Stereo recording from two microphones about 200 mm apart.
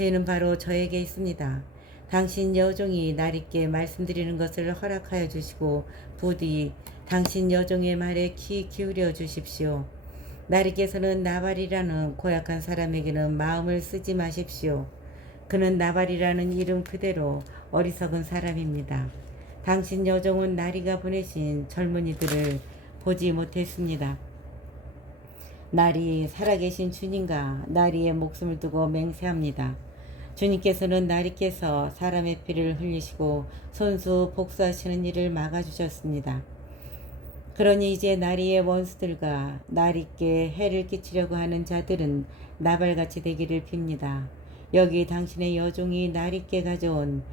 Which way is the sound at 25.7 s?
35° right (ahead or behind).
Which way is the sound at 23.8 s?
40° right (ahead or behind).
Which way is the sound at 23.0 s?
40° right (ahead or behind).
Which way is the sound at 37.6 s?
35° right (ahead or behind).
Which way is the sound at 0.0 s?
45° right (ahead or behind).